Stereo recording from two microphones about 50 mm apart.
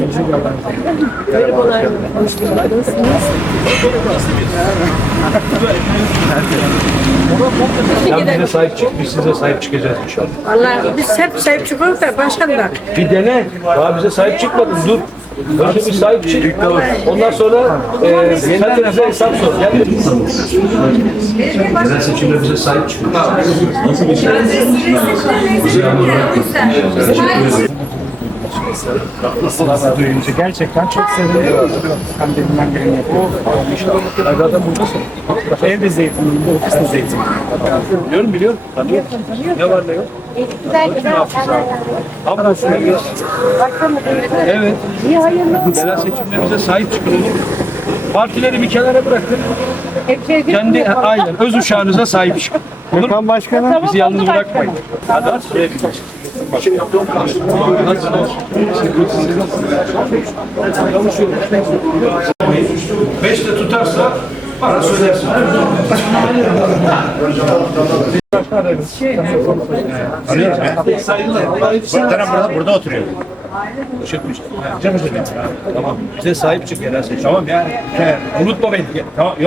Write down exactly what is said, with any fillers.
Merhabalar, hoş bulduk. Nasılsınız? Ya bize sahip çık, biz size sahip çıkacağız inşallah. Vallahi biz hep sahip çıkıyoruz da başkanım da. Bir dene, daha bize sahip çıkmadın, dur. Önce bir sahip çık, ondan sonra e, kendinize hesap sor. Genel seçimde bize sahip çıkın. Nasıl bir şey? Nasıl duyunca gerçekten çok sevindim. Hem de bilmem gelin yapıyor. Zaten buradasın. Evde zeytinliğinde, ofiste zeytinliğinde. Biliyorum biliyorum. Tanıyorum. Ne var ne yok? Güzel güzel. Ablasına geç. Evet. İyi hayırlı. Genel seçimlerimize sahip çıkın olur. Partileri bir kenara bırakın. Kendi aynen öz uşağınıza sahip çıkın. Olur mu? Başkanım. Bizi yalnız bırakmayın. Hadi aç. Şey yaptım. Beşte tutarsa bana söylersin. Burada, burada oturuyor. Çıkmış. Tamam. Bize sahip çık genel seçim. Tamam yani. Unutma beni. Tamam.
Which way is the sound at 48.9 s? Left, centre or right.
Right.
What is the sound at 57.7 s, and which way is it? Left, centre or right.
Speech, centre.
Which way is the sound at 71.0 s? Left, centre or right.
Right.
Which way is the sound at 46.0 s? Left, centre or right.
Left.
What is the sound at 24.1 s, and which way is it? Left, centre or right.
Speech, centre.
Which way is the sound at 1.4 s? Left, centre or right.
Left.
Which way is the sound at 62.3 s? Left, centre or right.
Centre.